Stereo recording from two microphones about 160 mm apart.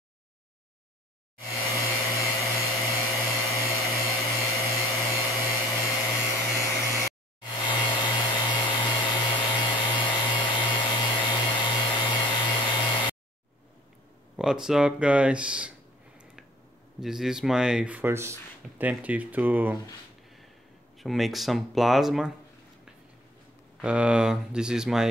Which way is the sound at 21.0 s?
Centre (ahead or behind).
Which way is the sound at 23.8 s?
5° right (ahead or behind).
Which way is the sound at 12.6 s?
30° left (ahead or behind).